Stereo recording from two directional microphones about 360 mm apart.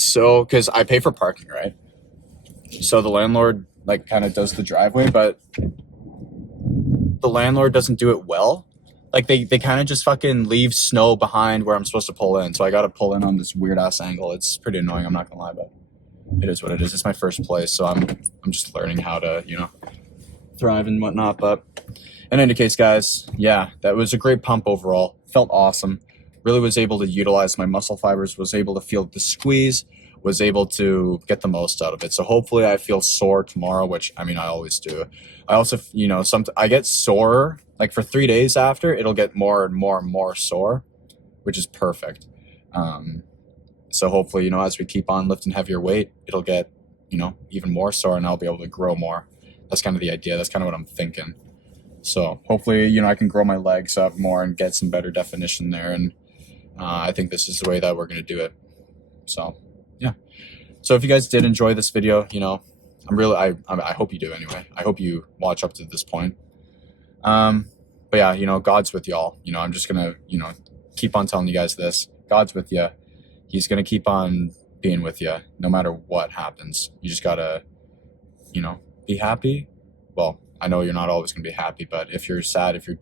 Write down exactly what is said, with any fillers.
So, because I pay for parking, right? So the landlord like kind of does the driveway, but the landlord doesn't do it well. Like they, they kind of just fucking leave snow behind where I'm supposed to pull in. So I got to pull in on this weird ass angle. It's pretty annoying. I'm not gonna lie, but it is what it is. It's my first place. So I'm, I'm just learning how to, you know, thrive and whatnot. But in any case, guys, yeah, that was a great pump overall. Felt awesome. Really was able to utilize my muscle fibers, was able to feel the squeeze, was able to get the most out of it. So hopefully I feel sore tomorrow, which I mean, I always do. I also, you know, some, I get sore like for three days after, it'll get more and more and more sore, which is perfect. Um, so hopefully, you know, as we keep on lifting heavier weight, it'll get, you know, even more sore and I'll be able to grow more. That's kind of the idea. That's kind of what I'm thinking. So hopefully, you know, I can grow my legs up more and get some better definition there. And uh, I think this is the way that we're going to do it. So, yeah. So if you guys did enjoy this video, you know, I'm really, I, I hope you do anyway. I hope you watch up to this point. Um, but yeah, you know, God's with y'all. You know, I'm just going to, you know, keep on telling you guys this. God's with you. He's going to keep on being with you no matter what happens. You just got to, you know, be happy. Well, I know you're not always going to be happy, but if you're sad, if you're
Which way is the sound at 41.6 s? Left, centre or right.
Centre.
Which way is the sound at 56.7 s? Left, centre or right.
Centre.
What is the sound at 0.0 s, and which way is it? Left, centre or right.
Speech, centre.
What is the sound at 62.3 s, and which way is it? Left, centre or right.
Speech, centre.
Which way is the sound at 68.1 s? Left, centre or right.
Centre.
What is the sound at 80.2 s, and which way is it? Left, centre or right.
Speech, centre.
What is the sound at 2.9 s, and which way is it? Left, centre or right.
Speech, centre.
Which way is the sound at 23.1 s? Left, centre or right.
Centre.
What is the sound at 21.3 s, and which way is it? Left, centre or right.
Speech, centre.